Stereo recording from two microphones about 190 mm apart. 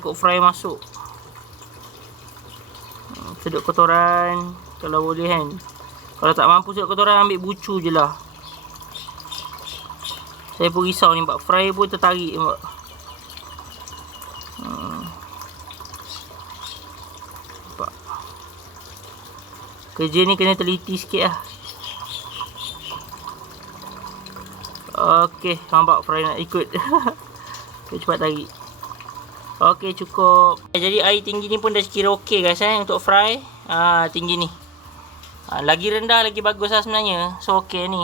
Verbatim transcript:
Pokok fry masuk. Sedut kotoran kalau boleh kan. Kalau tak mampu sedut kotoran, ambil bucu je lah. Saya pun risau ni, nampak fry pun tertarik nampak. Hmm. Nampak. Kerja ni kena teliti sikit lah. Okey, nampak fry nak ikut. Okay, cepat tarik. Okey, cukup. Jadi air tinggi ni pun dah kira okey guys eh, untuk fry. Ah, tinggi ni. Ah, lagi rendah lagi bagus lah sebenarnya. So okey ni.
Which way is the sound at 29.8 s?
55° right (ahead or behind).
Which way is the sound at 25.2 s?
50° right (ahead or behind).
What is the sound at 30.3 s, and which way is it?
Speech, 40° right (ahead or behind).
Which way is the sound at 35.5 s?
5° left (ahead or behind).